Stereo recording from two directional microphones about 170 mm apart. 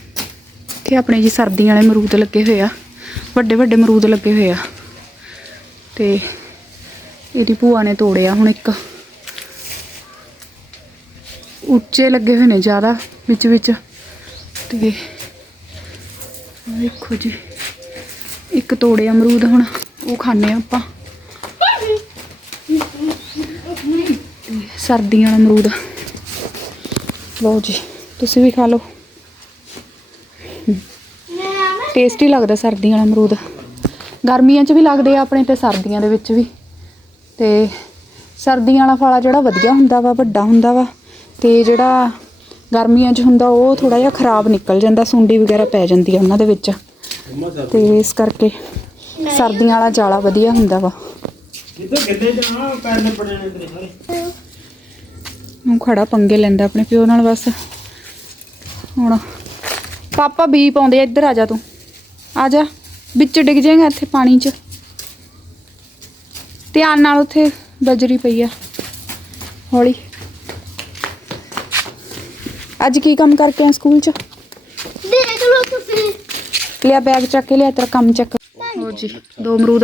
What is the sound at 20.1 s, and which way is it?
Speech, centre (ahead or behind).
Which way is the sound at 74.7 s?
5° left (ahead or behind).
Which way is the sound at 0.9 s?
5° right (ahead or behind).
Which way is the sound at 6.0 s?
10° right (ahead or behind).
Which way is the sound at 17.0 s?
10° right (ahead or behind).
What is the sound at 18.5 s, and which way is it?
Speech, 5° right (ahead or behind).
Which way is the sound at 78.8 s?
20° right (ahead or behind).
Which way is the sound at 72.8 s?
20° left (ahead or behind).